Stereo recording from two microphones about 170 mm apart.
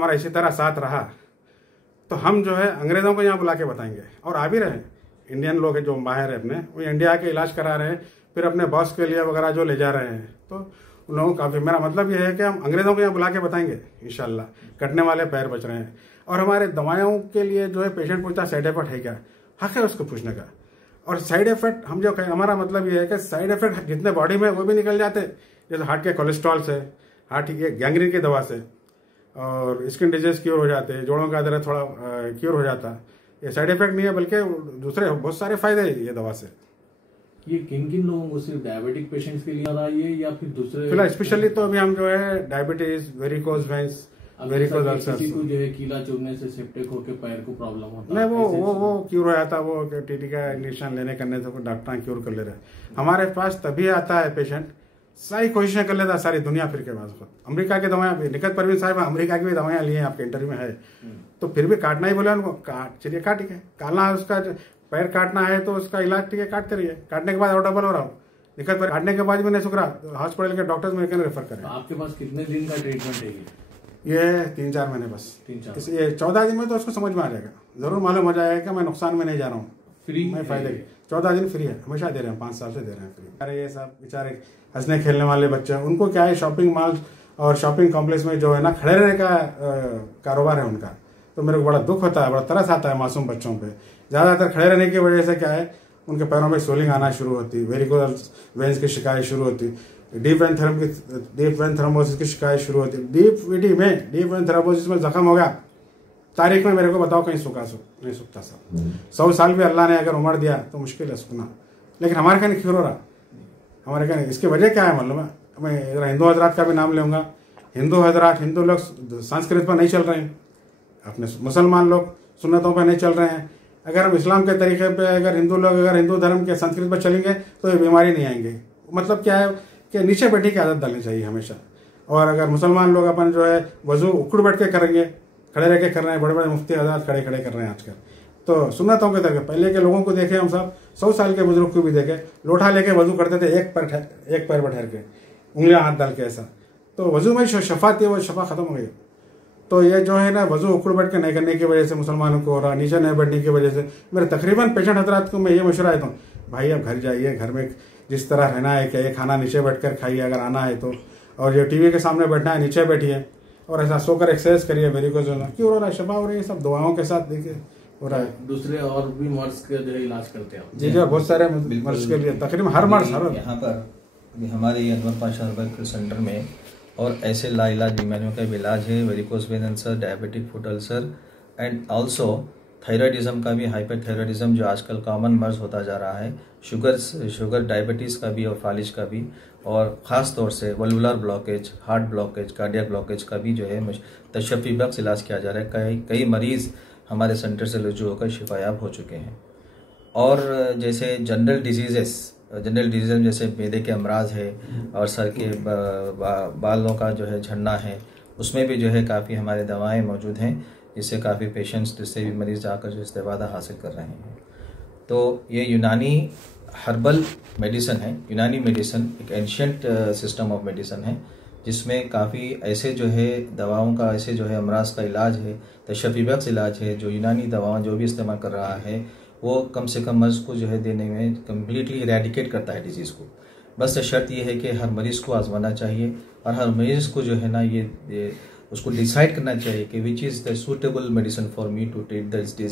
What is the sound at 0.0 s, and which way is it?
A man's voice, 10° left (ahead or behind).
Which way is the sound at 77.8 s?
5° left (ahead or behind).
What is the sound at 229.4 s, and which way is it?
Speech, 5° left (ahead or behind).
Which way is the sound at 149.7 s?
10° left (ahead or behind).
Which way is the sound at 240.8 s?
5° left (ahead or behind).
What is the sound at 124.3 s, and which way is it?
Speech, 10° left (ahead or behind).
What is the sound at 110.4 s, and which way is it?
Speech, 10° left (ahead or behind).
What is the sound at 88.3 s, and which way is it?
A man's voice, 15° left (ahead or behind).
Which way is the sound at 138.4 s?
10° left (ahead or behind).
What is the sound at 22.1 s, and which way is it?
Speech, 10° left (ahead or behind).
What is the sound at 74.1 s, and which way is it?
A man's voice, 10° left (ahead or behind).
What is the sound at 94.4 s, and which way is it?
A man's voice, 5° left (ahead or behind).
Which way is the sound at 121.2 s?
5° left (ahead or behind).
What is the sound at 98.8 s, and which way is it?
A man's voice, 15° left (ahead or behind).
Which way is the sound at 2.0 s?
10° left (ahead or behind).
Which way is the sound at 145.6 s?
10° left (ahead or behind).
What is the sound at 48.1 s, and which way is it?
A man's voice, 5° left (ahead or behind).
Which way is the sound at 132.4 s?
10° left (ahead or behind).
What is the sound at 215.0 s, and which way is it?
Speech, centre (ahead or behind).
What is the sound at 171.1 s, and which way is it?
A man's voice, 5° right (ahead or behind).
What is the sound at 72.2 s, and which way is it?
A man's voice, 20° left (ahead or behind).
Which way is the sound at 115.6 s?
10° left (ahead or behind).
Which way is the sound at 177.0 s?
Centre (ahead or behind).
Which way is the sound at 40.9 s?
10° left (ahead or behind).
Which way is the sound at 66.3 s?
10° left (ahead or behind).